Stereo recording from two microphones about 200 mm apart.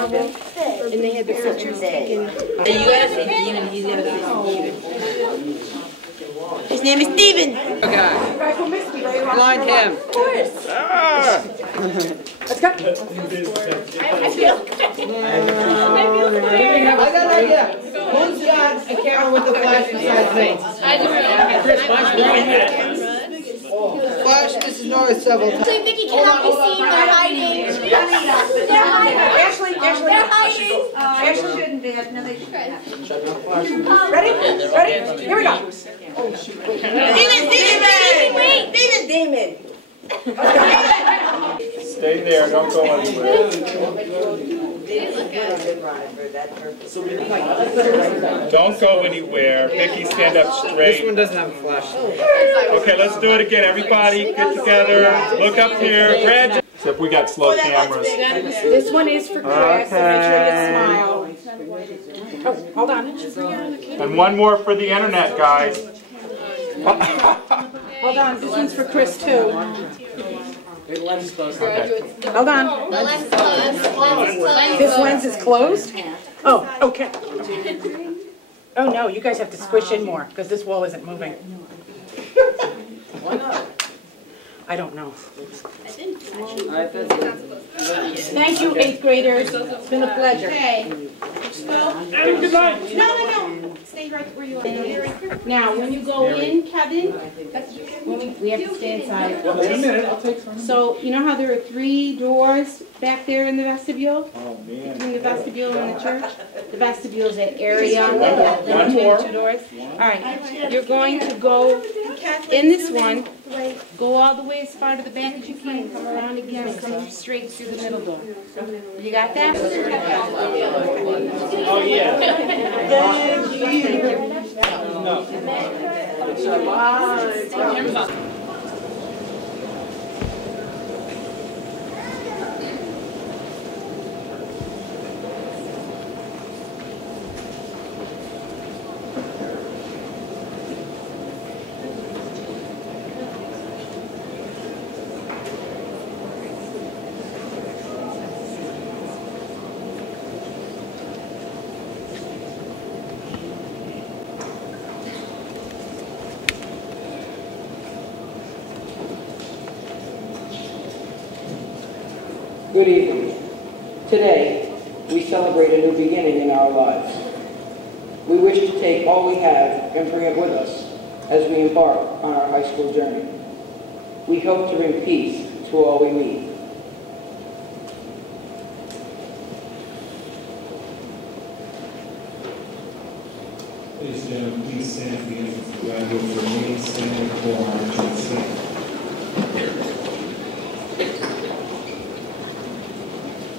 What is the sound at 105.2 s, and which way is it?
A woman's voice, 30° right (ahead or behind).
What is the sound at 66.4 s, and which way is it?
Speech, 30° right (ahead or behind).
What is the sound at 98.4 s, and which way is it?
A woman's voice, 30° right (ahead or behind).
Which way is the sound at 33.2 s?
30° right (ahead or behind).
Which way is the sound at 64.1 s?
10° right (ahead or behind).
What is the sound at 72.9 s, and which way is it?
Speech, 25° right (ahead or behind).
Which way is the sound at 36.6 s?
30° right (ahead or behind).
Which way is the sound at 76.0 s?
30° right (ahead or behind).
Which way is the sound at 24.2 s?
25° right (ahead or behind).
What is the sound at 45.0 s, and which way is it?
A man's voice, 30° right (ahead or behind).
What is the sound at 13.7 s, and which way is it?
Speech, 35° right (ahead or behind).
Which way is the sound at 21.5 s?
30° right (ahead or behind).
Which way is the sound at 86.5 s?
35° right (ahead or behind).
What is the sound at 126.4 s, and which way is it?
Speech, 30° right (ahead or behind).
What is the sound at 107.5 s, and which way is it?
A woman's voice, 30° right (ahead or behind).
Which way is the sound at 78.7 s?
5° right (ahead or behind).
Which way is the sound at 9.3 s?
25° right (ahead or behind).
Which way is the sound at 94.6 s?
30° right (ahead or behind).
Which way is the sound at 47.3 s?
30° right (ahead or behind).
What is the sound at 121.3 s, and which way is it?
Speech, 30° right (ahead or behind).